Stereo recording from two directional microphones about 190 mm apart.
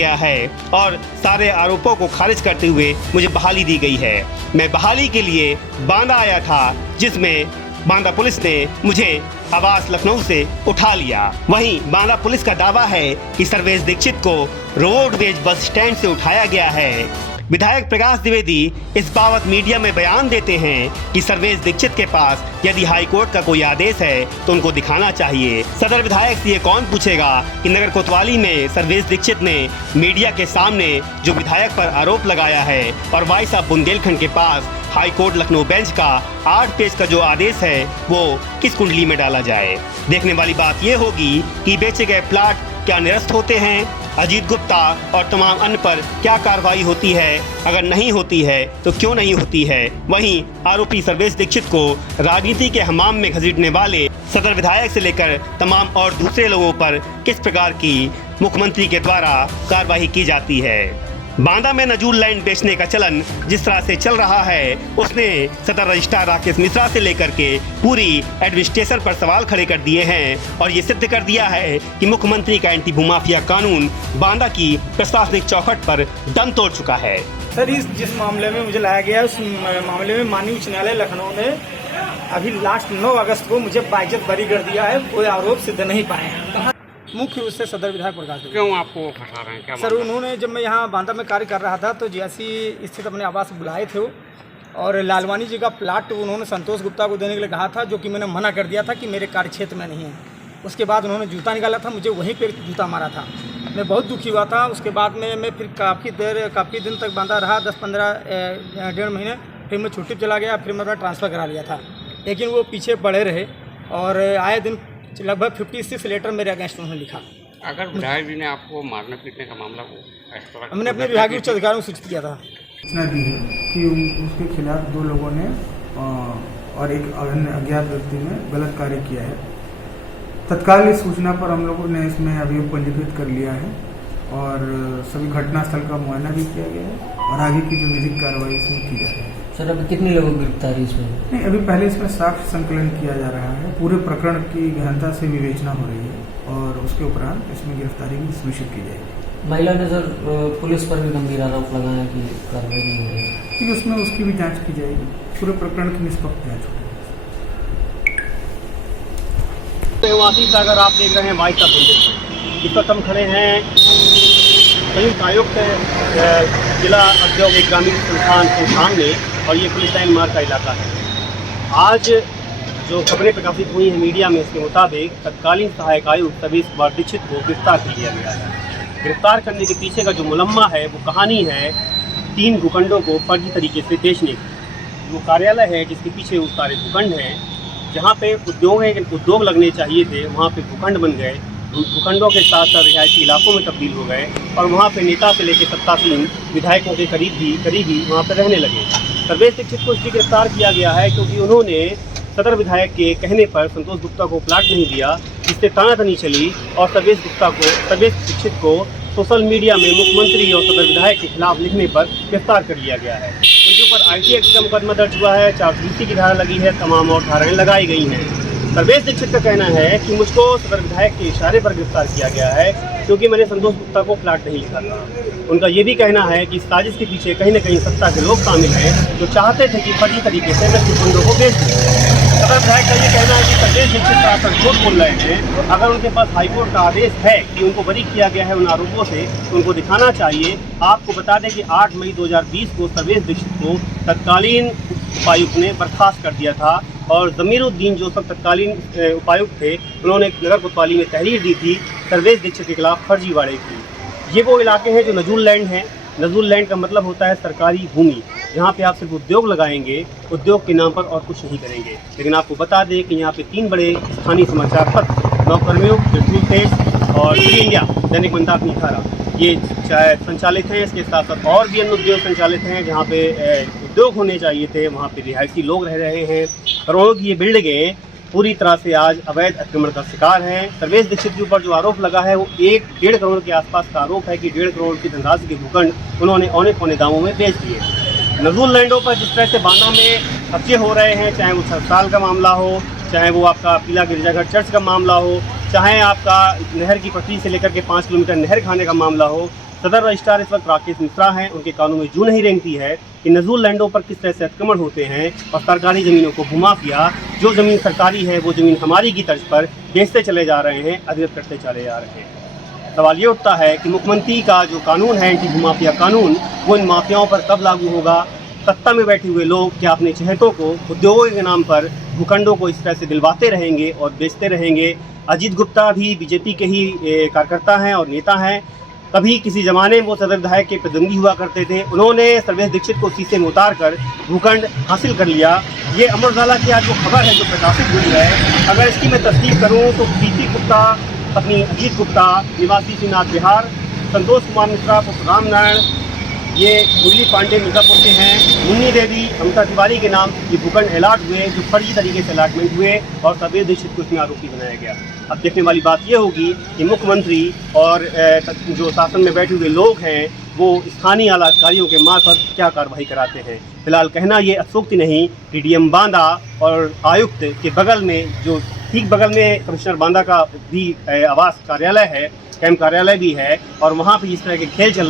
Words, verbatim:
गया है और सारे आरोपों को खारिज करते हुए मुझे बहाली दी गई है। मैं बहाली के लिए बांदा आया था, जिसमें बांदा पुलिस ने मुझे आवास लखनऊ से उठा लिया। वहीं बांदा पुलिस का दावा है कि सर्वेश दीक्षित को रोडवेज बस स्टैंड से उठाया गया है। विधायक प्रकाश द्विवेदी इस बाबत मीडिया में बयान देते हैं कि सर्वेश दीक्षित के पास यदि हाईकोर्ट का कोई आदेश है तो उनको दिखाना चाहिए। सदर विधायक से ये कौन पूछेगा कि नगर कोतवाली में सर्वेश दीक्षित ने मीडिया के सामने जो विधायक पर आरोप लगाया है और भाई साहब बुंदेलखंड के पास हाईकोर्ट लखनऊ बेंच का आठ पेज का जो आदेश है वो किस कुंडली में डाला जाए। देखने वाली बात ये होगी कि बेचे गए प्लाट क्या निरस्त होते हैं, अजीत गुप्ता और तमाम अन्य पर क्या कार्रवाई होती है, अगर नहीं होती है तो क्यों नहीं होती है। वहीं आरोपी सर्वेश दीक्षित को राजनीति के हमाम में घसीटने वाले सदर विधायक से लेकर तमाम और दूसरे लोगों पर किस प्रकार की मुख्यमंत्री के द्वारा कार्रवाई की जाती है। बांदा में नजूल लैंड बेचने का चलन जिस तरह से चल रहा है, उसने सदर रजिस्ट्रार राकेश मिश्रा से लेकर के पूरी एडमिनिस्ट्रेशन पर सवाल खड़े कर दिए हैं और ये सिद्ध कर दिया है कि मुख्यमंत्री का एंटी भूमाफिया कानून बांदा की प्रशासनिक चौखट पर दम तोड़ चुका है। सर, इस जिस मामले में मुझे लाया गया उस मामले में माननीय उच्च न्यायालय लखनऊ ने अभी लास्ट नौ अगस्त को मुझे बाइज्जत बरी कर दिया है। कोई आरोप सिद्ध नहीं पाए। मुख्य रूप से सदर विधायक प्रकाश क्यों आपको फंसा रहे हैं? क्या सर, उन्होंने जब मैं यहाँ बांदा में कार्य कर रहा था तो जियासी स्थित अपने आवास बुलाए थे और लालवानी जी का प्लाट उन्होंने संतोष गुप्ता को देने के लिए कहा था, जो कि मैंने मना कर दिया था कि मेरे कार्य क्षेत्र में नहीं है। उसके बाद उन्होंने जूता निकाला था, मुझे वहीं पर जूता मारा था। मैं बहुत दुखी हुआ था। उसके बाद में मैं फिर काफ़ी देर काफ़ी दिन तक बांदा रहा, दस पंद्रह डेढ़ महीने। फिर मैं छुट्टी चला गया, फिर मैं ट्रांसफ़र करा लिया था, लेकिन वो पीछे पड़े रहे और आए दिन लगभग छप्पन लेटर मेरे अगेंस्ट उन्होंने लिखा। अगर विधायक जी ने आपको मारने पीटने का मामला को हमने अपने विभागीय उच्च अधिकारियों को सूचित किया था कि उसके खिलाफ दो लोगों ने और एक अज्ञात व्यक्ति ने गलत कार्य किया है। तत्काल इस सूचना पर हम लोगों ने इसमें अभियोग पंजीकृत कर लिया है और सभी घटनास्थल का मुआयना भी किया गया है और आगे की जो विधिक कार्रवाई इसमें की जा रही है। सर, अभी कितने लोगों की गिरफ्तारी इसमें? नहीं, अभी पहले इसमें साक्ष्य संकलन किया जा रहा है। पूरे प्रकरण की गहनता से विवेचना हो रही है और उसके उपरांत इसमें गिरफ्तारी भी सुनिश्चित की जाएगी। महिला ने सर पुलिस पर भी गंभीर आरोप लगाया कि कार्रवाई नहीं हो रही। ठीक, उसमें उसकी भी जाँच की जाएगी। पूरे प्रकरण की निष्पक्ष जाँच होगी। अगर आप देख रहे हैं भाई साहब इस वक्त हम खड़े हैं संयुक्त आयुक्त जिला औद्योगिक ग्रामीण संस्थान के सामने और ये पुलिस लाइन मार्ग का इलाका है। आज जो खबरें प्रकाशित हुई हैं मीडिया में, इसके मुताबिक तत्कालीन सहायक आयुक्त सर्वेश कुमार दीक्षित को गिरफ्तार कर लिया गया है। गिरफ्तार करने के पीछे का जो मुलम्मा है वो कहानी है तीन भूखंडों को फर्जी तरीके से बेचने की। वो कार्यालय है जिसके पीछे वो सारे भूखंड हैं जहाँ पे उद्योग उद्योग लगने चाहिए थे वहाँ पे भूखंड बन गए, भूखंडों के साथ साथ रिहायशी इलाकों में तब्दील हो गए और वहाँ पे नेता से लेकर सत्तासीन विधायकों के करीब भी करीबी वहाँ पर रहने लगे। सर्वेश दीक्षित को इसलिए गिरफ्तार किया गया है क्योंकि उन्होंने सदर विधायक के कहने पर संतोष गुप्ता को प्लाट नहीं दिया, जिससे तानातनी चली और सर्वेश गुप्ता को सर्वेश दीक्षित को सोशल मीडिया में मुख्यमंत्री और सदर विधायक के खिलाफ लिखने पर गिरफ्तार कर लिया गया है। उनके ऊपर आई टी एक्ट का मुकदमा दर्ज हुआ है, चार सौ बीस की धारा लगी है, तमाम और धाराएं लगाई गई हैं। सर्वेश दीक्षित का कहना है कि मुझको सदर विधायक के इशारे पर गिरफ्तार किया गया है क्योंकि मैंने संतोष गुप्ता को प्लाट नहीं लिखा था। उनका ये भी कहना है कि साजिश के पीछे कहीं न कहीं सत्ता के लोग शामिल हैं जो चाहते थे कि फर्जी तरीके से मैं भूखंडों को बेच दूँ। सदर विधायक का ये कहना है कि सर्वेश दीक्षित सरासर झूठ बोल रहे हैं। अगर उनके पास हाईकोर्ट का आदेश है कि उनको बरी किया गया है उन आरोपों से, तो उनको दिखाना चाहिए। आपको बता दें कि आठ मई दो हज़ार बीस को सर्वेश दीक्षित को तत्कालीन उपायुक्त ने बर्खास्त कर दिया था और ज़मीरुद्दीन जो सब तत्कालीन उपायुक्त थे उन्होंने नगर कोतवाली में तहरीर दी थी सर्वेश दीक्षित के खिलाफ फर्जीवाड़े की। ये वो इलाके हैं जो नजूल लैंड हैं। नजूल लैंड का मतलब होता है सरकारी भूमि, जहाँ पे आप सिर्फ उद्योग लगाएंगे, उद्योग के नाम पर और कुछ नहीं करेंगे। लेकिन आपको बता दें कि यहाँ पे तीन बड़े स्थानीय समाचार पत्र नवकर्मियों, पृथ्वी तेज और इंडिया दैनिक मंदाकिनी अठारह ये संचालित हैं। इसके साथ साथ और भी अन्य उद्योग संचालित हैं। जहाँ पे उद्योग होने चाहिए थे वहाँ पे रिहायशी लोग रह रहे हैं। करोड़ों की ये बिल्डिंगें पूरी तरह से आज अवैध अतिक्रमण का शिकार हैं। सर्वेश दीक्षित के ऊपर जो आरोप लगा है वो एक डेढ़ करोड़ के आसपास का आरोप है कि डेढ़ करोड़ की धनराशि के भूखंड उन्होंने औने पौने दामों में बेच दिए। नजूल लैंडों पर जिस तरह से बांदा में कब्जे हो रहे हैं, चाहे वो छरसाल का मामला हो, चाहे वो आपका पीला गिरजाघर चर्च का मामला हो, चाहे आपका नहर की पटरी से लेकर के पाँच किलोमीटर नहर खाने का मामला हो, सदर रजिस्ट्रार इस वक्त राकेश मिश्रा हैं। उनके कानों में जू नहीं रेंगती है कि नजूल लैंडों पर किस तरह से अतिक्रमण होते हैं और सरकारी ज़मीनों को भूमाफिया जो ज़मीन सरकारी है वो ज़मीन हमारी की तर्ज पर बेचते चले जा रहे हैं, अधिगत करते चले जा रहे हैं। सवाल ये उठता है कि मुख्यमंत्री का जो कानून है एंटी भूमाफिया कानून, वो इन माफियाओं पर कब लागू होगा? सत्ता में बैठे हुए लोग क्या अपने चहेतों को उद्योगों के नाम पर भूखंडों को इस तरह से दिलवाते रहेंगे और बेचते रहेंगे? अजीत गुप्ता भी बीजेपी के ही कार्यकर्ता हैं और नेता हैं। कभी किसी ज़माने में वो सदर विधायक के प्रतिद्वंदी हुआ करते थे। उन्होंने सर्वेश दीक्षित को शीशे में उतार कर भूखंड हासिल कर लिया। ये अमर उजाला की आज जो खबर है जो प्रकाशित हुई है, अगर इसकी मैं तस्दीक करूँ तो प्रीति गुप्ता अपनी अजीत गुप्ता निवासी श्रीनाथ बिहार, संतोष कुमार मिश्रा राम नारायण ये मुरली पांडे मिर्जापुर के हैं, मुन्नी देवी अमृता तिवारी के नाम ये भूखंड अलाट हुए जो फर्जी तरीके से अलाटमेंट हुए और सर्वेश दीक्षित को इसमें आरोपी बनाया गया। अब देखने वाली बात यह होगी कि मुख्यमंत्री और जो शासन में बैठे हुए लोग हैं वो स्थानीय आला अधिकारियों के मार्फत क्या कार्रवाई कराते हैं। फिलहाल कहना ये अत्युक्ति नहीं कि डी एम बांदा और आयुक्त के बगल में जो ठीक बगल में कमिश्नर बांदा का भी आवास कार्यालय है, कैंप कार्यालय भी है और वहाँ पर इस तरह के खेल चल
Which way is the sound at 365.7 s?
30° left (ahead or behind).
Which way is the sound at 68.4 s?
40° left (ahead or behind).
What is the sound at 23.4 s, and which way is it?
Speech, 45° left (ahead or behind).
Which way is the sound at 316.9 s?
25° left (ahead or behind).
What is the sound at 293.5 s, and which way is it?
Speech, 30° left (ahead or behind).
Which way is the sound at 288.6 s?
30° left (ahead or behind).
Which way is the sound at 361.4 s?
15° left (ahead or behind).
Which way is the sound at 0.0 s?
35° left (ahead or behind).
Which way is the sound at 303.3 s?
25° left (ahead or behind).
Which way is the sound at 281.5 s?
30° left (ahead or behind).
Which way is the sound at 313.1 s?
30° left (ahead or behind).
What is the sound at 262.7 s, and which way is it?
Speech, 30° left (ahead or behind).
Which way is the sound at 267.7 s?
30° left (ahead or behind).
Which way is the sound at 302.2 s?
10° left (ahead or behind).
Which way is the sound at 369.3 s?
35° left (ahead or behind).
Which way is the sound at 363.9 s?
30° left (ahead or behind).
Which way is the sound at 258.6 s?
25° left (ahead or behind).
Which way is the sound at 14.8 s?
45° left (ahead or behind).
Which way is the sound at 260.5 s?
30° left (ahead or behind).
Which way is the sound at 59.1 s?
40° left (ahead or behind).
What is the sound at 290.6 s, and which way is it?
Speech, 30° left (ahead or behind).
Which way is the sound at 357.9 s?
30° left (ahead or behind).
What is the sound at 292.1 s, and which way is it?
Speech, 10° left (ahead or behind).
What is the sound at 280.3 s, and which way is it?
Speech, 30° left (ahead or behind).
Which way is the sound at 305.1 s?
25° left (ahead or behind).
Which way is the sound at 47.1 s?
35° left (ahead or behind).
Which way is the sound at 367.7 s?
25° left (ahead or behind).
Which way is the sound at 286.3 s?
30° left (ahead or behind).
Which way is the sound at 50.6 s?
40° left (ahead or behind).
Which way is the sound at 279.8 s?
10° left (ahead or behind).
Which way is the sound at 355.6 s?
25° left (ahead or behind).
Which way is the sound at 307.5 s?
25° left (ahead or behind).